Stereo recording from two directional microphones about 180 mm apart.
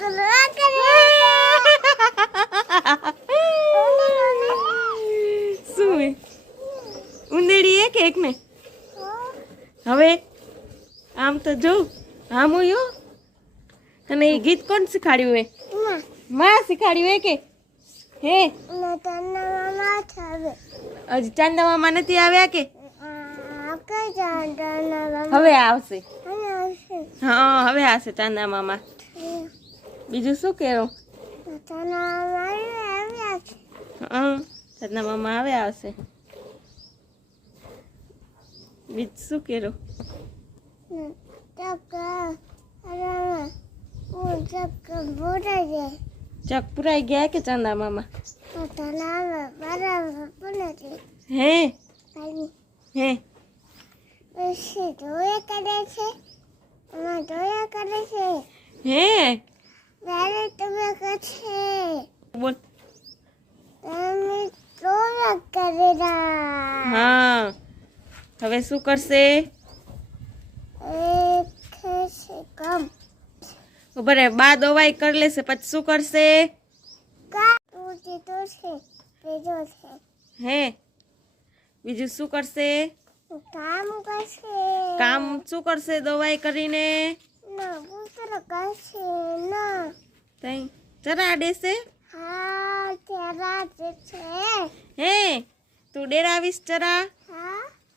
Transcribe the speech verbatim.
શું ઉંદેડી એક એક ને હવે આમ તો જો આમ યો તને એ ગીત કોણ શીખાડ્યું હે માં શીખાડ્યું હે કે હે હજી ચાંદા મામા નથી આવ્યા કે હવે આવશે હા હવે આવશે ચાંદા મામા બીજું શું કહેવું હા ચાંદા મામા હવે આવશે બીજું શું કહેવું ચક પુરાઈ ગયા કે ચાંદા મામા હે હે જોયા કરે છે જોયા કરે છે હે તારે તમે કછે બોલ તમે જોયા કરેલા હા હવે શું કરશે એક છે કામ ઉભા રે બા દવાઈ કરી લેશે પછી શું કરશે કા ઉઠી તો છે બેજો છે હે બીજું શું કરશે કામ કરશે કામ શું કરશે દવાઈ કરીને ના પૂતરો કરશે ના તઈ ચરા દેશે હા ચરા દે છે હે તું ડેરાવીશ ચરા હા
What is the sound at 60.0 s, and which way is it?
Child singing, 15° left (ahead or behind).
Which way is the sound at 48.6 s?
15° left (ahead or behind).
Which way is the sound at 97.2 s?
20° left (ahead or behind).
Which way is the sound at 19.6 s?
15° left (ahead or behind).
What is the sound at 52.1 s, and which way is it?
A child's voice, 15° left (ahead or behind).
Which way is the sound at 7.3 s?
5° right (ahead or behind).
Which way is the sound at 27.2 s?
5° right (ahead or behind).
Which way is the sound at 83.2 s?
10° left (ahead or behind).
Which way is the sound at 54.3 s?
15° left (ahead or behind).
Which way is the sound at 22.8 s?
15° left (ahead or behind).